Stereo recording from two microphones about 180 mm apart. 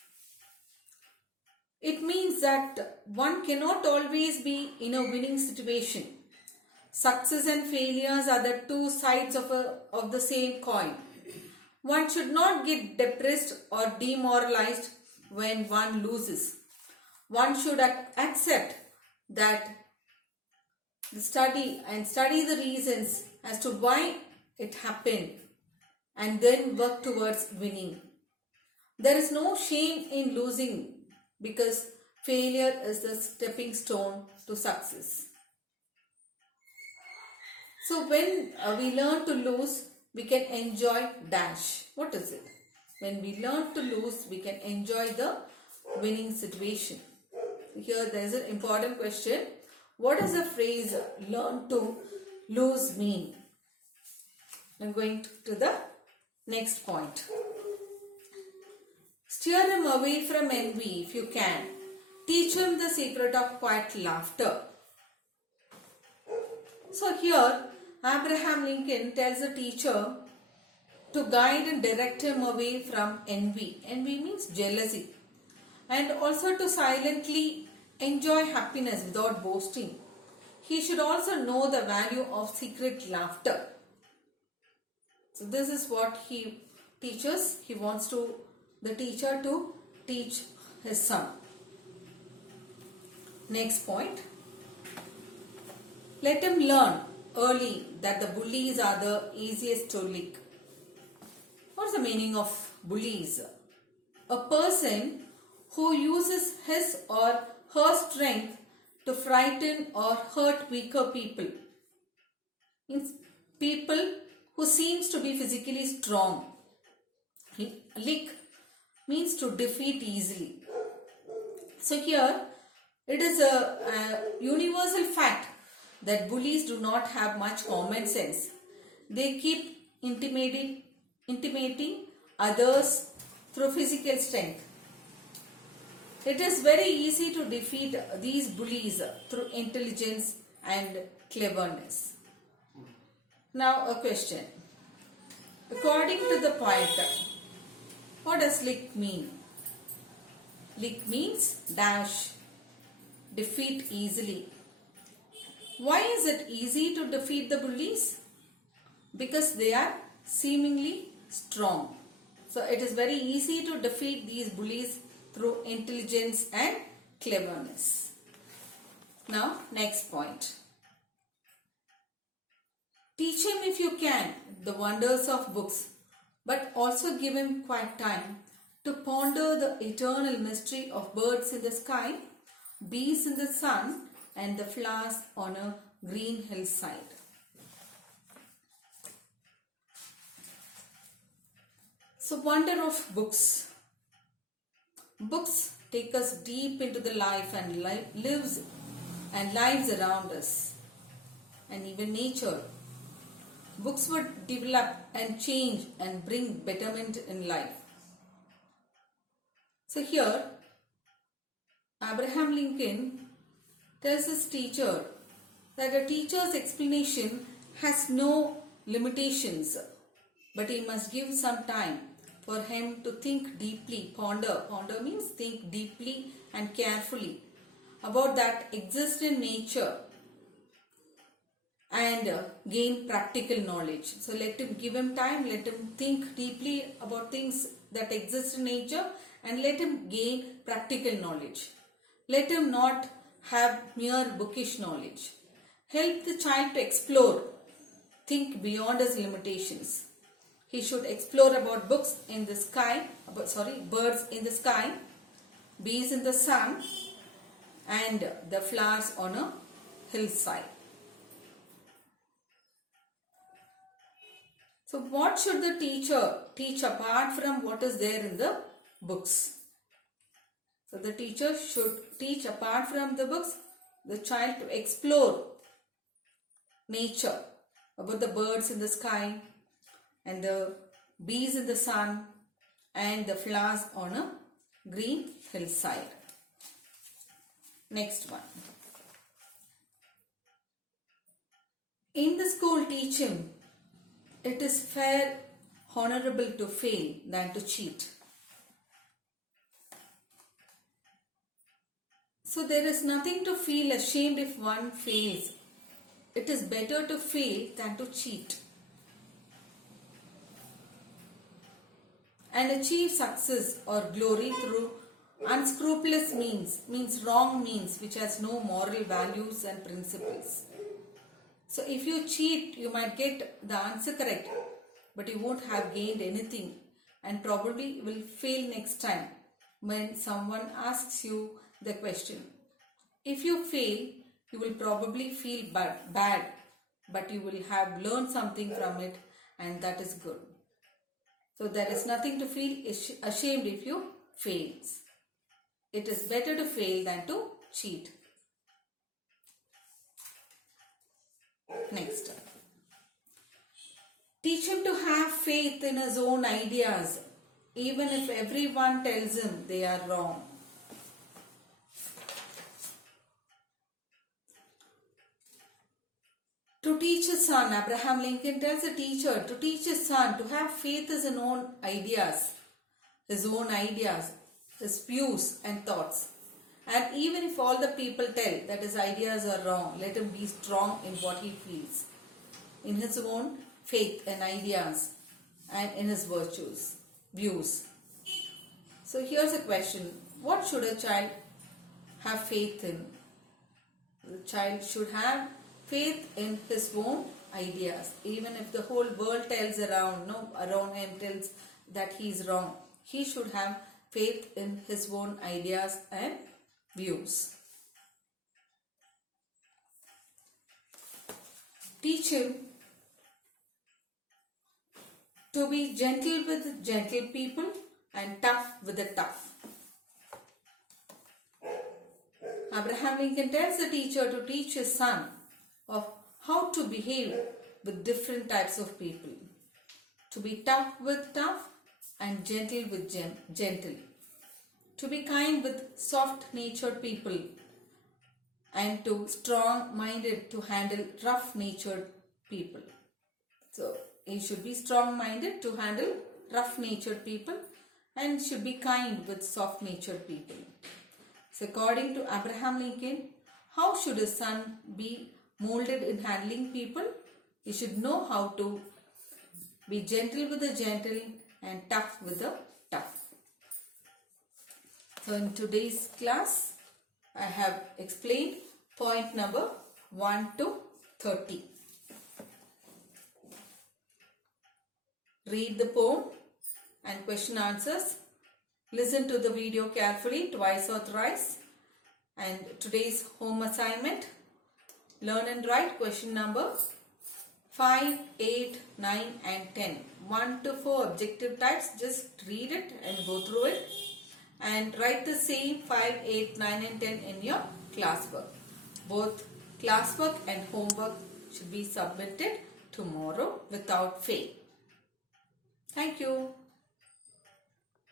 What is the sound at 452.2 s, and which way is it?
A woman's voice, 30° left (ahead or behind).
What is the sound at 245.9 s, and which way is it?
A woman's voice, 30° left (ahead or behind).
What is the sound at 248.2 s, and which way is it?
A woman's voice, 30° left (ahead or behind).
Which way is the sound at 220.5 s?
30° left (ahead or behind).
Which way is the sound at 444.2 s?
30° left (ahead or behind).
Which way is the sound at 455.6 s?
30° left (ahead or behind).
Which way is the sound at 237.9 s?
30° left (ahead or behind).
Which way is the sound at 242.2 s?
30° left (ahead or behind).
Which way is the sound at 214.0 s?
30° left (ahead or behind).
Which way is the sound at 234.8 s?
30° left (ahead or behind).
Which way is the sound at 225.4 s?
30° left (ahead or behind).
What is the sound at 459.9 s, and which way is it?
A woman's voice, 30° left (ahead or behind).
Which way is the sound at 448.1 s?
30° left (ahead or behind).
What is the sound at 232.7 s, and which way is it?
A woman's voice, 30° left (ahead or behind).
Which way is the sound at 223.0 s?
30° left (ahead or behind).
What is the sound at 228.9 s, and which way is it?
A woman's voice, 30° left (ahead or behind).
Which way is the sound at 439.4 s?
30° left (ahead or behind).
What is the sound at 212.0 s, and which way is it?
A woman's voice, 30° left (ahead or behind).